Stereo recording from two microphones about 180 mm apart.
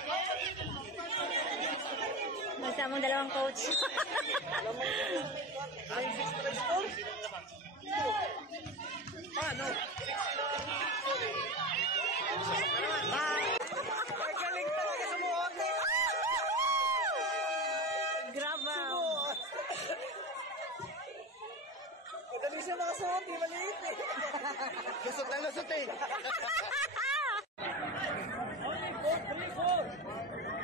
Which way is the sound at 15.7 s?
15° right (ahead or behind).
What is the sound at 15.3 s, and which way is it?
Music, centre (ahead or behind).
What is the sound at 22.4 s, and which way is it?
Chatter, 15° right (ahead or behind).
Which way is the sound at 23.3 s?
20° right (ahead or behind).